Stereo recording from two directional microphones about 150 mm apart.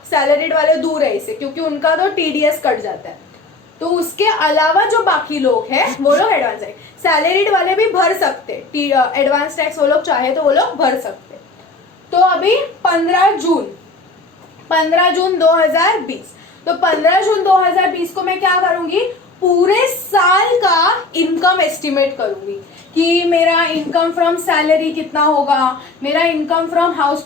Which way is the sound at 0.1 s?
20° left (ahead or behind).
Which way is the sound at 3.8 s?
15° left (ahead or behind).